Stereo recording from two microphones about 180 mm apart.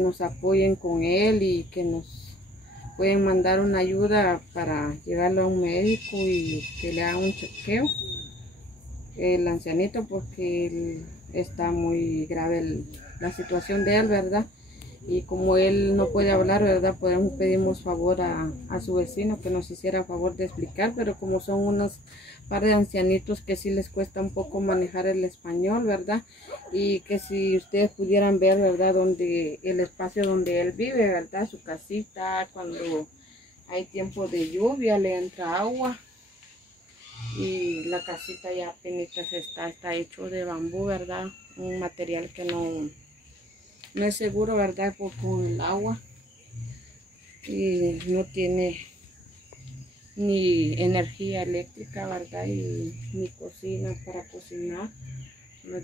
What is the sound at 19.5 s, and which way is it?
Speech, 70° left (ahead or behind).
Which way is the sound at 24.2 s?
40° left (ahead or behind).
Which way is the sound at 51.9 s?
15° right (ahead or behind).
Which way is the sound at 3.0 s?
70° left (ahead or behind).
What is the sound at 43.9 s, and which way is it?
Speech, 60° right (ahead or behind).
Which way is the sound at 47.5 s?
60° right (ahead or behind).